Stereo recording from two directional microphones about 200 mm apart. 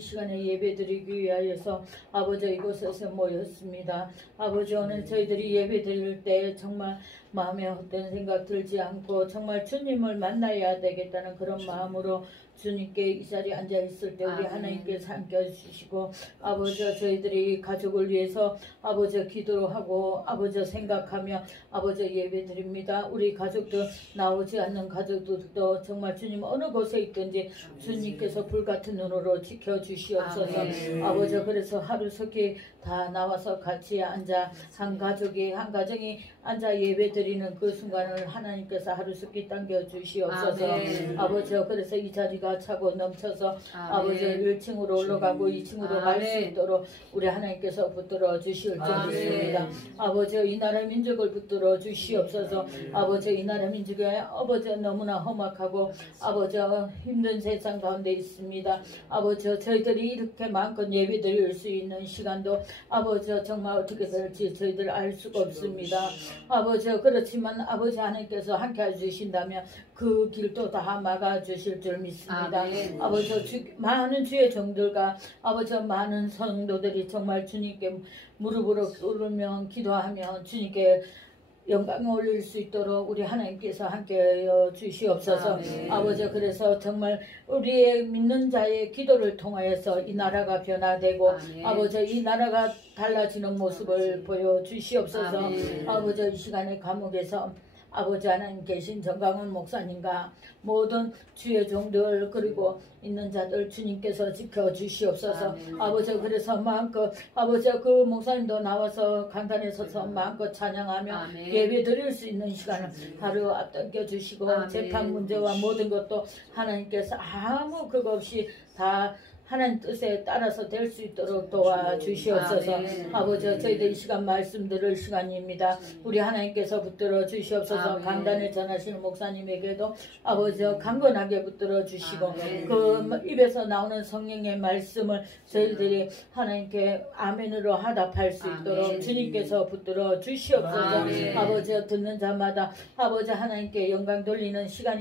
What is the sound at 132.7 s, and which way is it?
A woman's voice, 15° right (ahead or behind).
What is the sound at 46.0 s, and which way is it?
Speech, 20° right (ahead or behind).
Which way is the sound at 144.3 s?
15° right (ahead or behind).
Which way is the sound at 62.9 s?
15° right (ahead or behind).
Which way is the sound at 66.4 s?
15° right (ahead or behind).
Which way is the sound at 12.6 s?
15° right (ahead or behind).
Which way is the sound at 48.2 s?
20° right (ahead or behind).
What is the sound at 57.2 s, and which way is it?
Speech, 15° right (ahead or behind).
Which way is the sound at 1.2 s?
15° right (ahead or behind).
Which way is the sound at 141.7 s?
15° right (ahead or behind).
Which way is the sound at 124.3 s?
15° right (ahead or behind).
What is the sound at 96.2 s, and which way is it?
A woman's voice, 15° right (ahead or behind).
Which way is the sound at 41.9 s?
15° right (ahead or behind).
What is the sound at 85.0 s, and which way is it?
A woman's voice, 15° right (ahead or behind).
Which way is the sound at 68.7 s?
15° right (ahead or behind).